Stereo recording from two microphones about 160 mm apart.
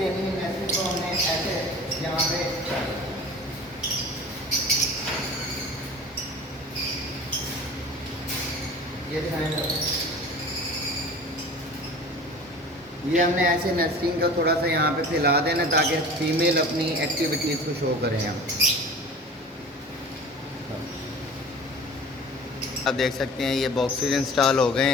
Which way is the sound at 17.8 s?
70° right (ahead or behind).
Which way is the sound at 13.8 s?
80° right.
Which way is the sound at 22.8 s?
Centre (ahead or behind).